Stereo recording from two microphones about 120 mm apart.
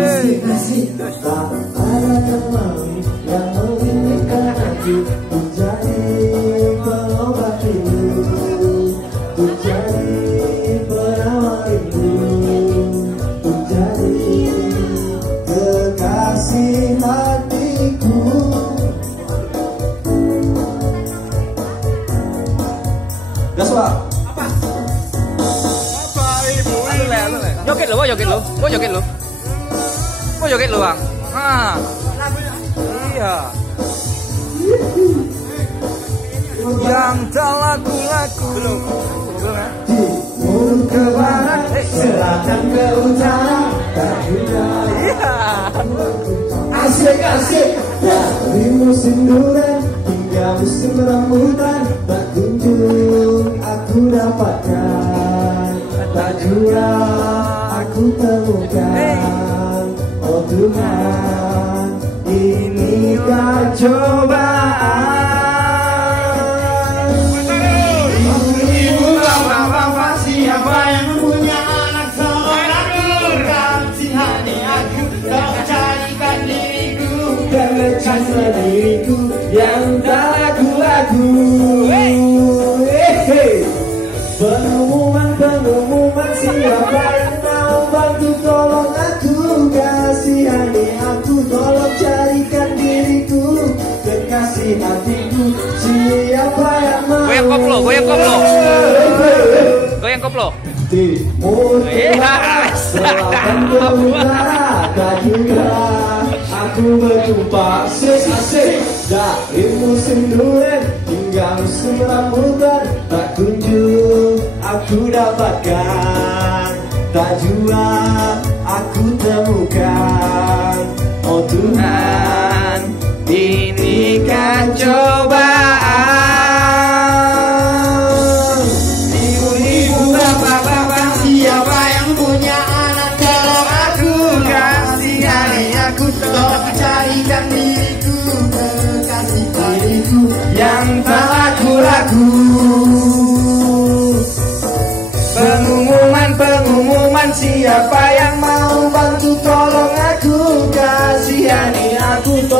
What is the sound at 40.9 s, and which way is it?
Music, 25° right (ahead or behind).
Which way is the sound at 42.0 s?
25° left (ahead or behind).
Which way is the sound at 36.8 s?
25° right (ahead or behind).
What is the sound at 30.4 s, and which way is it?
Speech, 5° right (ahead or behind).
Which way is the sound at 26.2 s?
Centre (ahead or behind).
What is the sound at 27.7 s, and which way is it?
Speech, 20° left (ahead or behind).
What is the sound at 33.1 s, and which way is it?
Speech, 20° right (ahead or behind).